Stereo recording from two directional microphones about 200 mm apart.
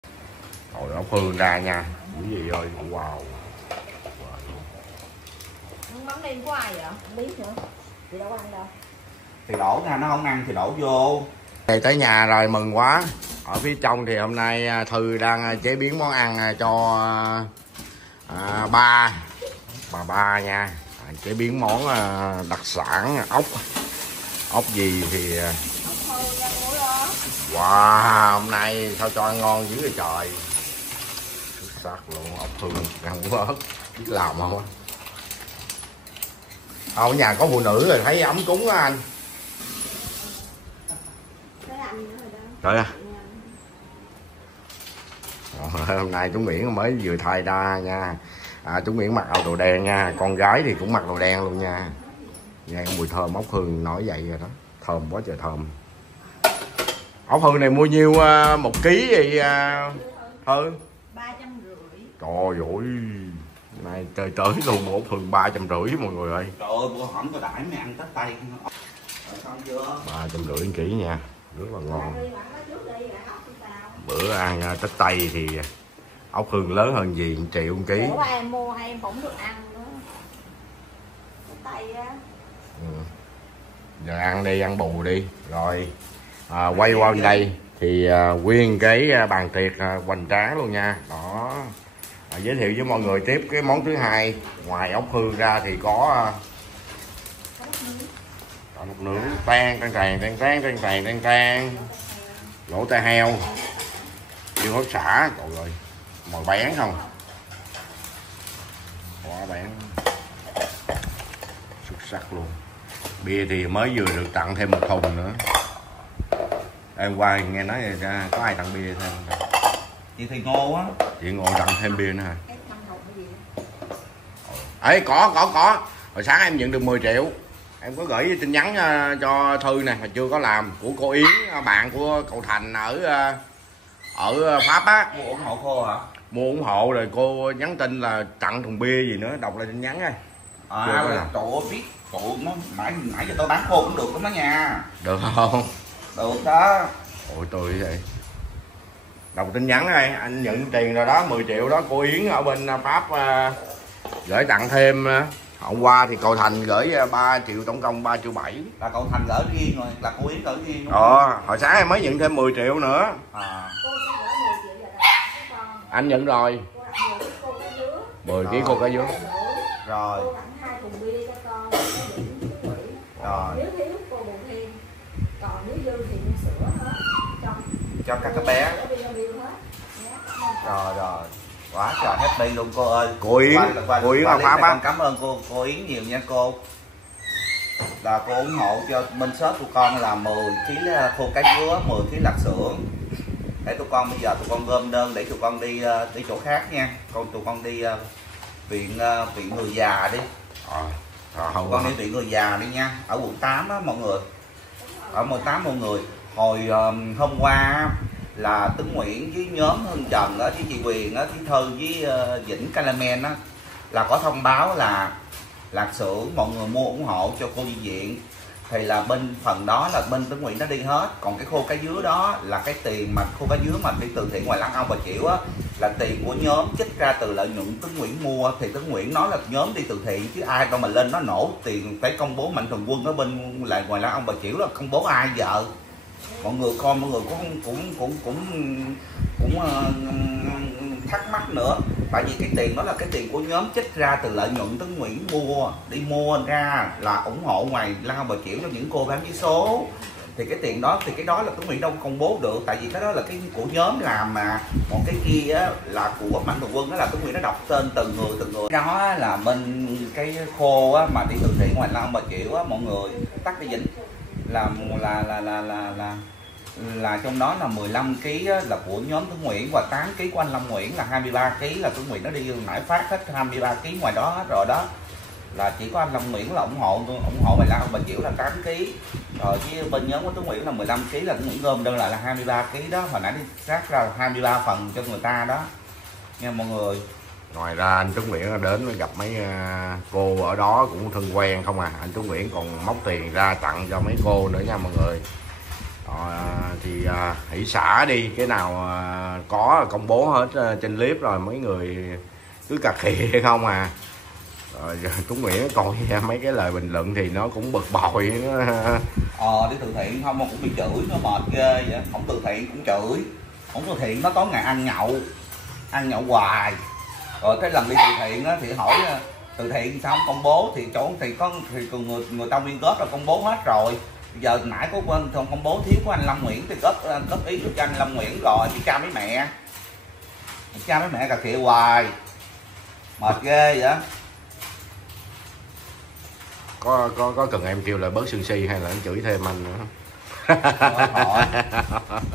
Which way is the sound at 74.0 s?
Centre (ahead or behind).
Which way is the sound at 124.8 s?
Centre (ahead or behind).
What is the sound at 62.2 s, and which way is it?
Speech, 10° left (ahead or behind).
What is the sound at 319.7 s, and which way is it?
A man's voice, 5° left (ahead or behind).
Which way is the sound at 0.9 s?
5° left (ahead or behind).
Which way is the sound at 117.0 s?
10° left (ahead or behind).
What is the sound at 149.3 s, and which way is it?
A man's voice, 10° left (ahead or behind).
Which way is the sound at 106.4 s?
Centre (ahead or behind).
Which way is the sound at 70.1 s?
Centre (ahead or behind).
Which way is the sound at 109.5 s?
Centre (ahead or behind).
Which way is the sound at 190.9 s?
Centre (ahead or behind).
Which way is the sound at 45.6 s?
10° left (ahead or behind).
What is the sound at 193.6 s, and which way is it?
A man's voice, 15° left (ahead or behind).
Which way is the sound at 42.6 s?
Centre (ahead or behind).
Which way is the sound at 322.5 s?
5° left (ahead or behind).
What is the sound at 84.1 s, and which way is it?
Speech, centre (ahead or behind).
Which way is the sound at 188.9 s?
15° left (ahead or behind).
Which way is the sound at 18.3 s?
15° left (ahead or behind).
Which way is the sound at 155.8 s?
15° left (ahead or behind).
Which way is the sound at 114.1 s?
5° left (ahead or behind).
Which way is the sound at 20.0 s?
5° left (ahead or behind).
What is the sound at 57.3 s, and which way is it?
A man's voice, 10° left (ahead or behind).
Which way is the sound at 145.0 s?
Centre (ahead or behind).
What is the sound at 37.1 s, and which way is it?
Speech, 15° left (ahead or behind).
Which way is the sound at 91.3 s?
5° left (ahead or behind).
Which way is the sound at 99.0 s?
Centre (ahead or behind).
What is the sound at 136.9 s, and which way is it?
A man's voice, 5° left (ahead or behind).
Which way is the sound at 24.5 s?
5° left (ahead or behind).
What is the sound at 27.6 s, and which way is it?
Speech, centre (ahead or behind).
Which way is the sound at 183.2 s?
15° left (ahead or behind).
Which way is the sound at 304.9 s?
5° left (ahead or behind).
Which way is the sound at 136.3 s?
5° left (ahead or behind).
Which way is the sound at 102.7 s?
5° left (ahead or behind).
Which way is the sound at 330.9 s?
5° left (ahead or behind).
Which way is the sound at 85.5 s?
15° left (ahead or behind).